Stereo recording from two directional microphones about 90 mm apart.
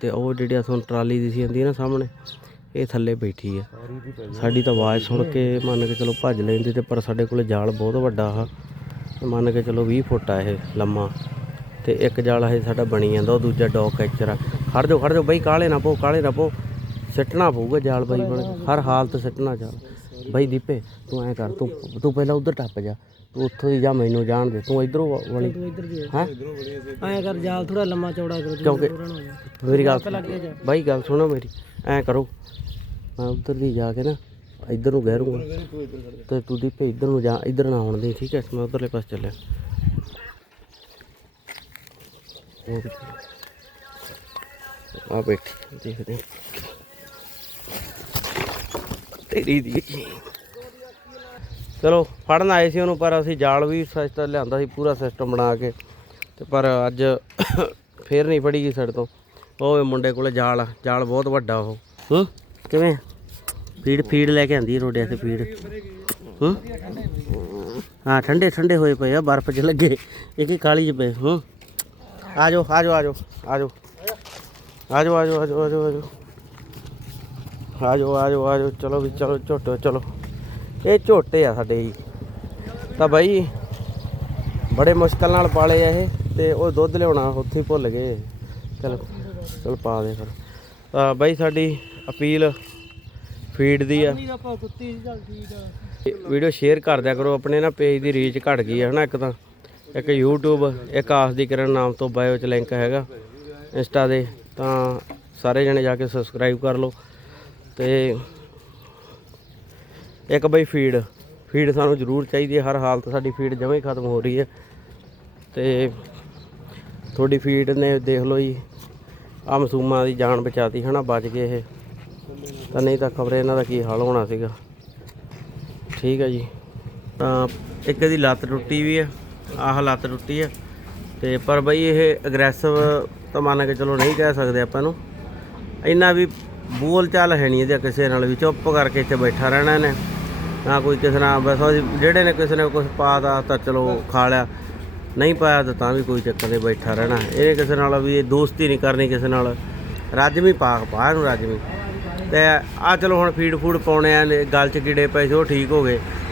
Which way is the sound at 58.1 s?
15° right (ahead or behind).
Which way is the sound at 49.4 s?
25° right (ahead or behind).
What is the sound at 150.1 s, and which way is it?
Speech, 40° right (ahead or behind).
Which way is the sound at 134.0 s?
35° right (ahead or behind).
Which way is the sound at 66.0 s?
25° right (ahead or behind).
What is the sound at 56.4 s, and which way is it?
Speech, centre (ahead or behind).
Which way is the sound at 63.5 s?
40° right (ahead or behind).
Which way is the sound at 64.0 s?
20° right (ahead or behind).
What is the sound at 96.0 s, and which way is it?
Speech, 10° right (ahead or behind).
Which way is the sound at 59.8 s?
15° left (ahead or behind).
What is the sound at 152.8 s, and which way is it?
Speech, 20° right (ahead or behind).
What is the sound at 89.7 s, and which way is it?
Speech, 35° right (ahead or behind).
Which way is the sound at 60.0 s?
40° left (ahead or behind).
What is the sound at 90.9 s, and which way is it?
Speech, 15° right (ahead or behind).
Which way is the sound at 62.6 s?
40° right (ahead or behind).